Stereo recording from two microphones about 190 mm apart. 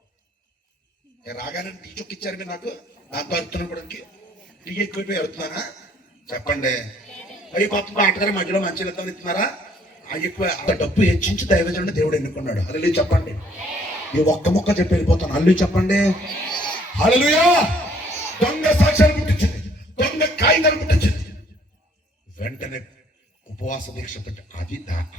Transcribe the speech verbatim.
నేను రాగానే టీ చుక్క ఇచ్చారు మీరు నాకు, దాంతో అడుగుతున్నాను కూడా టీ ఎక్కువైపోయి అడుగుతున్నానా చెప్పండి. అవి పాప పాటగారు మధ్యలో మంచి లెక్కలు ఇస్తున్నారా? అవి ఎక్కువ అంత డబ్బు హెచ్చించి దైవజనుడు దేవుడు ఎన్నుకున్నాడు. హల్లెలూయా చెప్పండి. ఈ ఒక్క మొక్క చెప్పి వెళ్ళిపోతాను. హల్లెలూయా చెప్పండి. హల్లెలూయా. దొంగ సాక్ష్యాలు పుట్టించింది, దొంగ కాగితాలు పుట్టించింది. వెంటనే ఉపవాస దీక్ష పెట్టి అది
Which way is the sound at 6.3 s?
45° left (ahead or behind).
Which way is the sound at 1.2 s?
55° left (ahead or behind).